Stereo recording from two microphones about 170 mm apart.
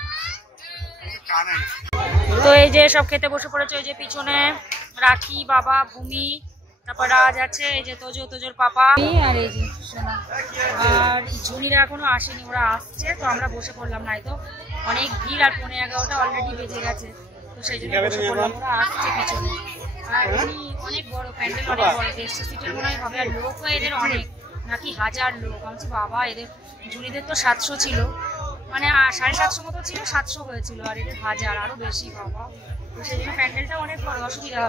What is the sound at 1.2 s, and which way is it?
Music, 50° left (ahead or behind).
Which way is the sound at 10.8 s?
25° right (ahead or behind).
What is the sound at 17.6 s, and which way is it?
A woman's voice, 10° right (ahead or behind).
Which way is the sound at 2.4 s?
5° right (ahead or behind).